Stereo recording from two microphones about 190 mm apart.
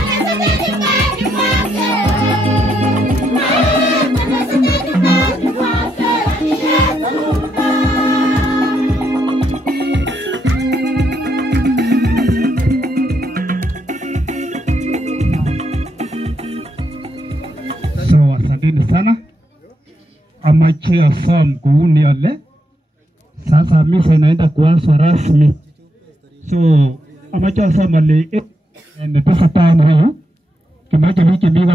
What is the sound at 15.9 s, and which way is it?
Music, 35° right (ahead or behind).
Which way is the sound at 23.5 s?
25° right (ahead or behind).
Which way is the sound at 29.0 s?
30° right (ahead or behind).